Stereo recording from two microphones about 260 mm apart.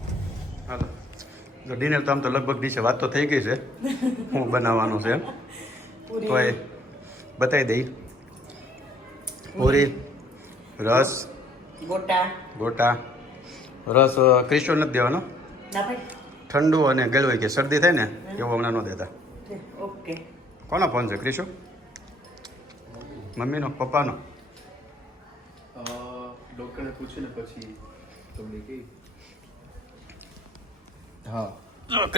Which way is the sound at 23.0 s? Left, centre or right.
Centre.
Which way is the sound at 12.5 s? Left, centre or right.
Centre.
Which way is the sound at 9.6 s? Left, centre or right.
Centre.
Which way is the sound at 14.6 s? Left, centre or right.
Centre.